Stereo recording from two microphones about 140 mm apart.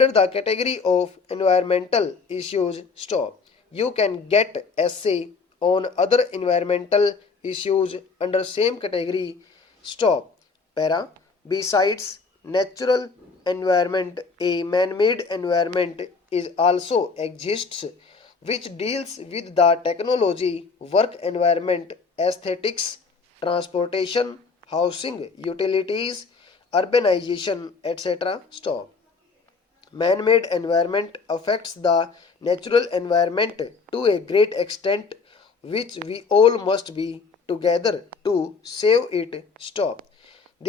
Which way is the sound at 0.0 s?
45° left (ahead or behind).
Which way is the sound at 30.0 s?
35° left (ahead or behind).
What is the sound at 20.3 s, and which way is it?
Speech, 45° left (ahead or behind).